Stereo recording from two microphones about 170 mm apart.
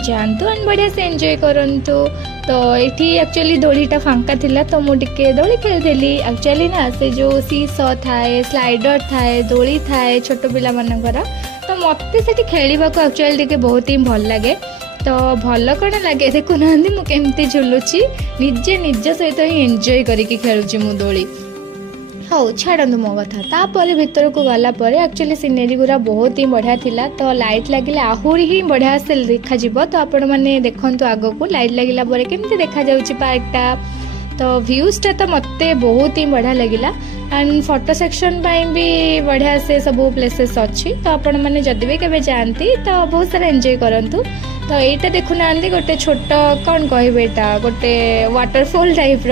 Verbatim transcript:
जातु एंड बढ़िया से एंजॉय करंतु। तो ये एक्चुअली दोलीटा फांका थिला तो मुझे दोली खेलती एक्चुअली ना से जो सी सॉ थाए स्लाइडर थाए दोली थाए छोट पिला मानकर तो मत से खेलने को एक्चुअली टे बहुत ही भल लगे। तो भल कौन लगे देखुना मुझे झुलुची निजे निज सहित ही एंजॉय करके खेलुची मु दोली। हाँ छाड़ू मो कथा तापर भीतर को गलापर एक्चुअली सीनेरी गुरा बहुत ही बढ़िया थिला। तो लाइट लगे आहरी ही बढ़िया से देखा तो आपण मैंने देखु आग को लाइट लगिला केमती देखा जाउची पार्कटा। तो व्यूजटा तो मत बहुत ही बढ़िया लगिला एंड फोटो सेक्शन भी बढ़िया से सब प्लेसेस अच्छी। तो आपण मैंने जदि भी केबे जानती तो बहुत सारा एंजॉय करंतु। तो यहाँ देखुना गोटे छोट कौन कहे गोटे वाटरफॉल टाइप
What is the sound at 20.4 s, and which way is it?
Music, 55° right (ahead or behind).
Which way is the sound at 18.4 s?
50° right (ahead or behind).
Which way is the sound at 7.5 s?
45° right (ahead or behind).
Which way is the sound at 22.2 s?
45° right (ahead or behind).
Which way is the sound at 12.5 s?
60° right (ahead or behind).